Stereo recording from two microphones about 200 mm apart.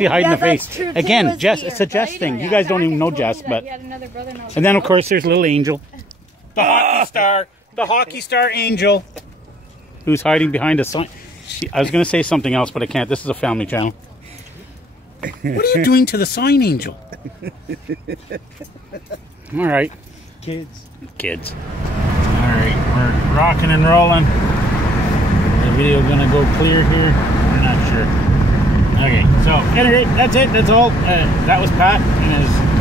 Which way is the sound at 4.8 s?
30° right (ahead or behind).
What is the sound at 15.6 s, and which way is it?
Speech, 50° left (ahead or behind).